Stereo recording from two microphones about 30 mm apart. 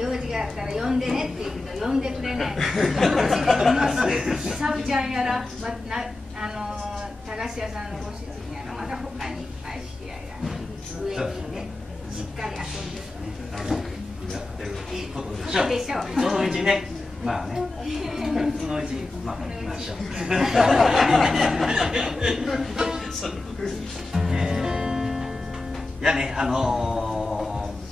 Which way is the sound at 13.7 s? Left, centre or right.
Right.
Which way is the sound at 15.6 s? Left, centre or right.
Centre.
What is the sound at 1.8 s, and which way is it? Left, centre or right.
Speech, centre.